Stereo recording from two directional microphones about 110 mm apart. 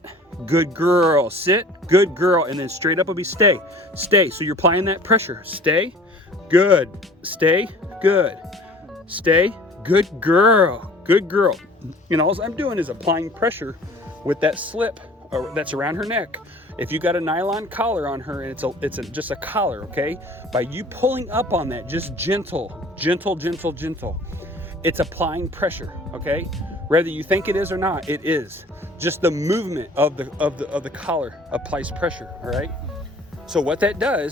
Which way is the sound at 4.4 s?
25° right (ahead or behind).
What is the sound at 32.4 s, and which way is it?
A man's voice, centre (ahead or behind).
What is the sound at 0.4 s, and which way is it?
Speech, 25° right (ahead or behind).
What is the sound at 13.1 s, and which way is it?
Speech, 20° right (ahead or behind).